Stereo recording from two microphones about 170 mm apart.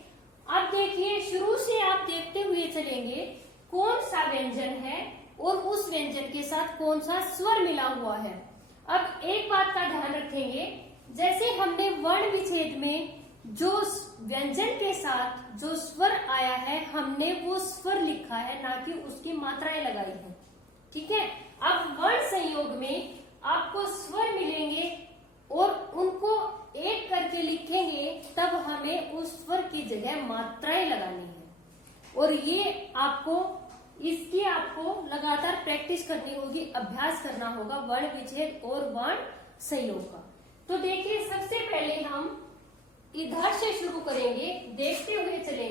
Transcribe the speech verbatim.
अब देखिए, शुरू से आप देखते हुए चलेंगे कौन सा व्यंजन है और उस व्यंजन के साथ कौन सा स्वर मिला हुआ है। अब एक बात का ध्यान रखेंगे, जैसे हमने वर्ण विच्छेद में जो व्यंजन के साथ जो स्वर आया है हमने वो स्वर लिखा है, ना कि उसकी मात्राएं लगाई है। ठीक है। अब वर्ण संयोग में आपको स्वर मिलेंगे और उनको एक करके लिखेंगे, तब हमें उस स्वर की जगह मात्राएं लगानी है। और ये आपको इसकी आपको लगातार प्रैक्टिस करनी होगी, अभ्यास करना होगा वर्ण विच्छेद और वर्ण संयोग का। तो देखिए, सबसे पहले हम इधर से शुरू करेंगे, देखते हुए चलेंगे।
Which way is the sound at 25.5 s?
20° left (ahead or behind).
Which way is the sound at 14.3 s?
15° left (ahead or behind).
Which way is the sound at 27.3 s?
20° left (ahead or behind).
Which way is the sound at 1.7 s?
25° left (ahead or behind).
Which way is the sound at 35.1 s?
15° left (ahead or behind).